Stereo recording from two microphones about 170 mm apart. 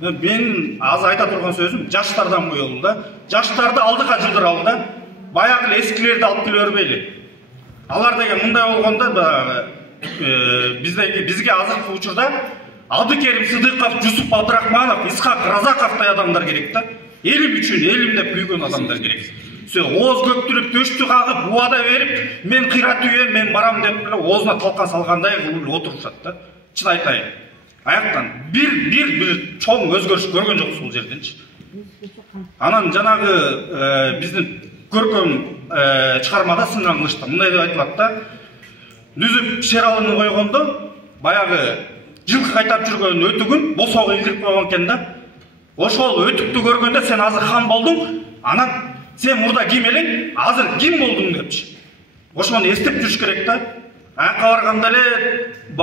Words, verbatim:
Мен аз айта тұрған сөзім жаштардан бұйылды да. Жаштарды алдыға жылдыралы да. Баяғы ескілерді алып келе өрбейлі. Алар деген мұндай болғанда бізге азық учурда Абдыкерим Сыдықов, Жүсіп Абдрахманов, Исхак Разақовтай адамдар керек та. Елім үшін, елім деп күйген адамдар керек. Оз көптіріп, төшті қағып, буада беріп, мен қират үйе, мен барам деп, озына талқан салғандай отырып жатты. Шын айтайын. Аяқтан бір бір бір чоң өзгеріс көрген жоқ сол жерденші. Анан жанағы біздің көркем шығармада сынған қылышта мындай деп айтылады да. Дүзіп шералыны қойғанда баяғы жылқы қайтап жүрген өтігін босауға елдіріп қойған екен да. Ошол өтікті көргенде сен азыр хан болдың, анан сен мұрда кемелең, азыр кем болдың депші. Ошоны естіп жүріш керек та. Аяққа барғанда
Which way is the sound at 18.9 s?
15° left (ahead or behind).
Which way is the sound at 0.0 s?
15° left (ahead or behind).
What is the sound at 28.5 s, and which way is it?
A man's voice, 10° left (ahead or behind).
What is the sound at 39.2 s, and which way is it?
A man's voice, 10° left (ahead or behind).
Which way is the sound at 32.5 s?
10° left (ahead or behind).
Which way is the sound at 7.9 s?
15° left (ahead or behind).